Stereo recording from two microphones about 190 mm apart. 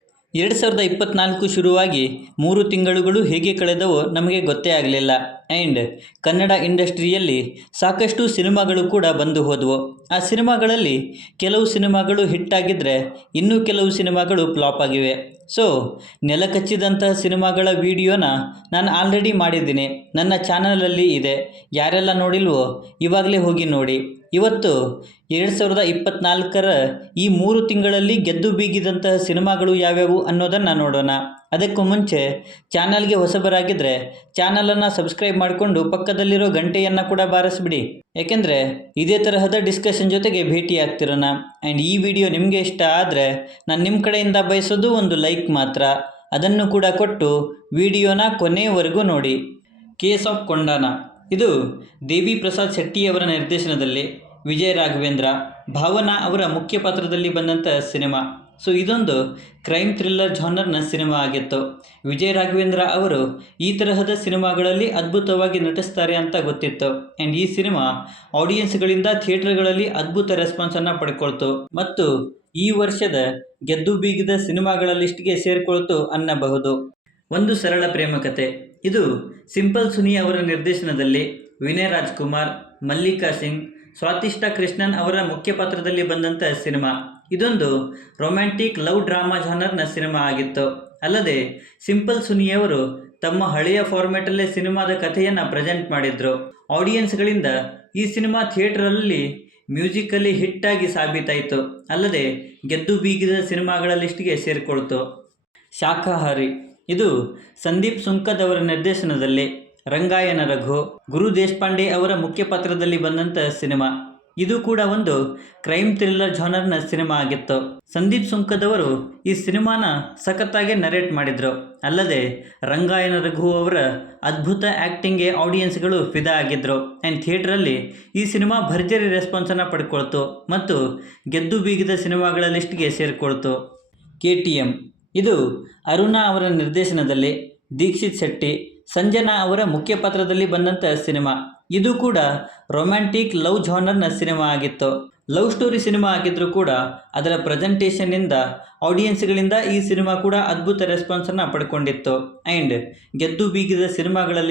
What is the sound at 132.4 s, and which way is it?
Speech, 40° left (ahead or behind).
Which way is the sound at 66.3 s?
30° left (ahead or behind).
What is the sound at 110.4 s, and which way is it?
Speech, 35° left (ahead or behind).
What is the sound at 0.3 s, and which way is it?
A man's voice, 30° left (ahead or behind).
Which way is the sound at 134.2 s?
30° left (ahead or behind).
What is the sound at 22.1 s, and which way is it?
Speech, 25° left (ahead or behind).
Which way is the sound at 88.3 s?
45° left (ahead or behind).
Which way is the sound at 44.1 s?
25° left (ahead or behind).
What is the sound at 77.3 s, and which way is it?
A man's voice, 50° left (ahead or behind).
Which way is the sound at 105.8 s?
35° left (ahead or behind).